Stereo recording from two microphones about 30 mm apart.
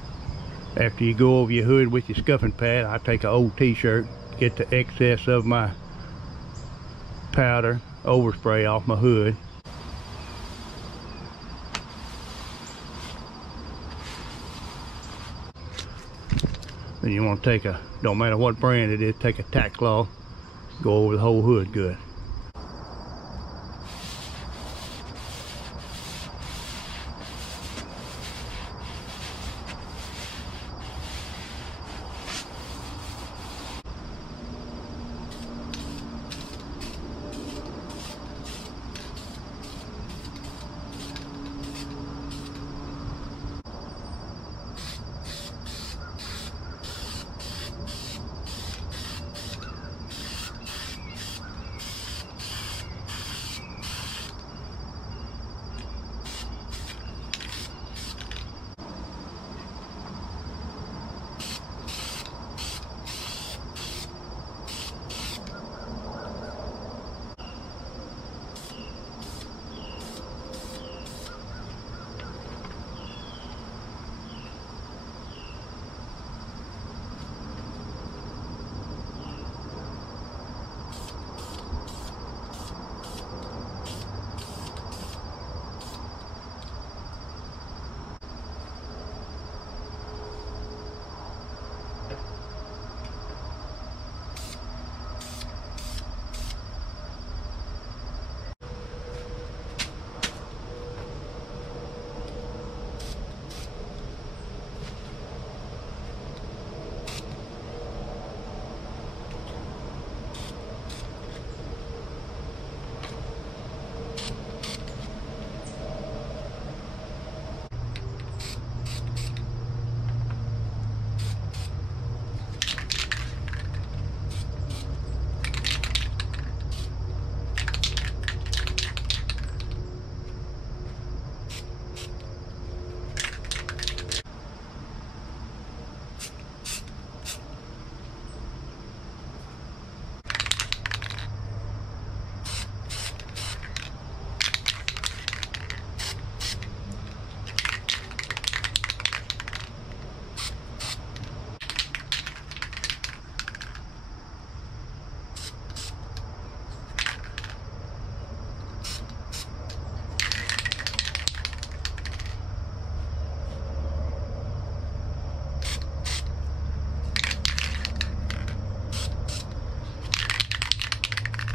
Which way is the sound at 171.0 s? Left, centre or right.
Centre.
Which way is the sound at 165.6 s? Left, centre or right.
Left.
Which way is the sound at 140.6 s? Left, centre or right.
Centre.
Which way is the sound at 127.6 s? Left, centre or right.
Centre.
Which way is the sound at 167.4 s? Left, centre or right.
Centre.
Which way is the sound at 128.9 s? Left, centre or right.
Centre.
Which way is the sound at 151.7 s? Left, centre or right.
Centre.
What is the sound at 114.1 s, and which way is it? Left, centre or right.
Rub, left.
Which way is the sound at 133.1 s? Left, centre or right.
Centre.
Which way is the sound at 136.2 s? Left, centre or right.
Centre.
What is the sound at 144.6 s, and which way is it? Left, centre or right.
Crushing, centre.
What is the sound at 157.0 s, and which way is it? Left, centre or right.
Crushing, centre.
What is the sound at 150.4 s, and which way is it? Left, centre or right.
Spray, centre.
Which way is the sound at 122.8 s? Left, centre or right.
Centre.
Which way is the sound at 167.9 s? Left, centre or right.
Left.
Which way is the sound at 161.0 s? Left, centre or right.
Centre.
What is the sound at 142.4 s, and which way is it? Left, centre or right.
Spray, left.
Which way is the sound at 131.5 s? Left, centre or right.
Centre.